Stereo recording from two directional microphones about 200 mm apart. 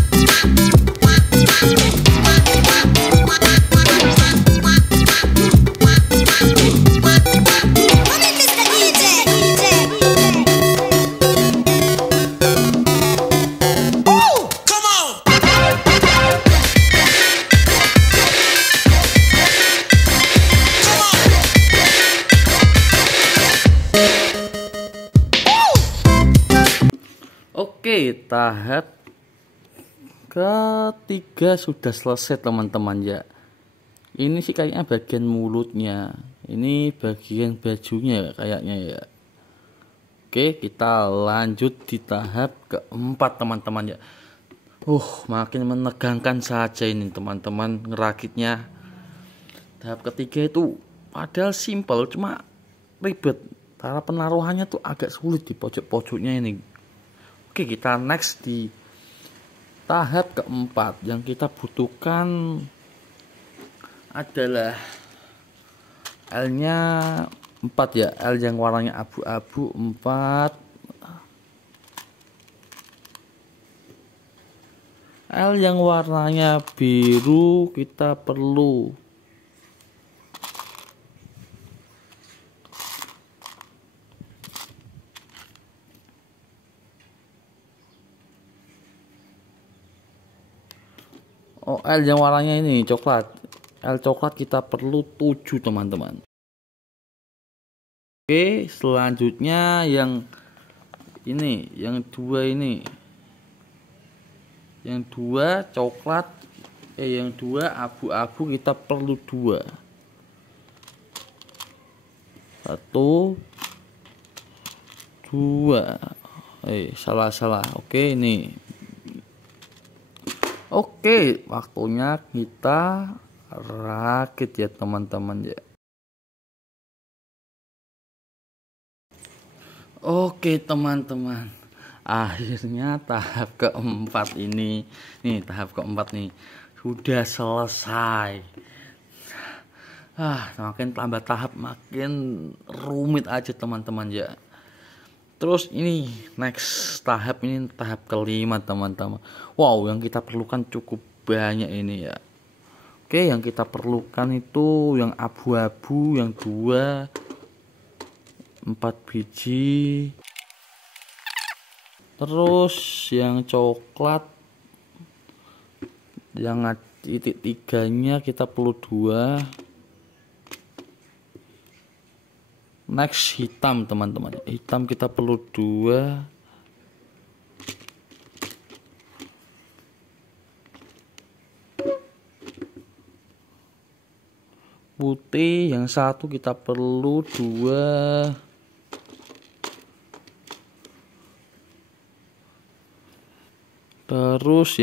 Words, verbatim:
Oke, tahap ketiga sudah selesai teman-teman ya. Ini sih kayaknya bagian mulutnya, ini bagian bajunya kayaknya ya. Oke, kita lanjut di tahap keempat teman-teman ya. Uh, makin menegangkan saja ini teman-teman ngerakitnya. Tahap ketiga itu padahal simple, cuma ribet. Cara penaruhannya tuh agak sulit di pojok-pojoknya ini. Oke, kita next di tahap keempat. Yang kita butuhkan adalah L-nya empat ya, L yang warnanya abu-abu empat, L yang warnanya biru kita perlu Oh, L yang warnanya ini coklat. L coklat kita perlu tujuh teman-teman. Oke, selanjutnya yang ini, yang dua ini. Yang dua coklat, eh yang dua abu-abu kita perlu dua. Satu, dua. Eh, salah-salah. Oke, ini. Oke, waktunya kita rakit ya teman-teman ya. Oke teman-teman, akhirnya tahap keempat ini, nih tahap keempat nih sudah selesai. Ah, makin tambah tahap makin rumit aja teman-teman ya. Terus ini next tahap ini tahap kelima teman-teman. Wow, yang kita perlukan cukup banyak ini ya. Oke, yang kita perlukan itu yang abu-abu, yang dua, empat biji. Terus yang coklat, yang titik tiganya kita perlu dua. Next hitam teman-teman, hitam kita perlu dua. Putih yang satu kita perlu dua. Terus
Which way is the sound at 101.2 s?
10° left (ahead or behind).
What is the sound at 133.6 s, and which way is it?
Speech, centre (ahead or behind).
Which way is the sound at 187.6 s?
15° right (ahead or behind).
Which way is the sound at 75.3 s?
40° left (ahead or behind).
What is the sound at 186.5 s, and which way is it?
Speech, 10° left (ahead or behind).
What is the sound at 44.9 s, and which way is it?
Speech, 25° right (ahead or behind).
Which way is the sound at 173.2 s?
35° left (ahead or behind).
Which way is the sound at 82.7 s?
15° left (ahead or behind).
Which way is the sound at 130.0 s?
5° right (ahead or behind).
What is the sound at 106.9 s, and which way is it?
Speech, 15° right (ahead or behind).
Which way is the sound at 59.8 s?
20° left (ahead or behind).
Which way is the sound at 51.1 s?
Centre (ahead or behind).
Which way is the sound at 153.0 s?
15° left (ahead or behind).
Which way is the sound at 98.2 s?
40° left (ahead or behind).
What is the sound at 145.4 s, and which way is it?
Speech, centre (ahead or behind).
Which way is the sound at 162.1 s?
30° left (ahead or behind).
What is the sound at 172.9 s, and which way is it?
Speech, 25° left (ahead or behind).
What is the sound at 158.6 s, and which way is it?
Speech, 10° left (ahead or behind).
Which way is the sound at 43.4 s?
10° left (ahead or behind).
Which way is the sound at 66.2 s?
10° left (ahead or behind).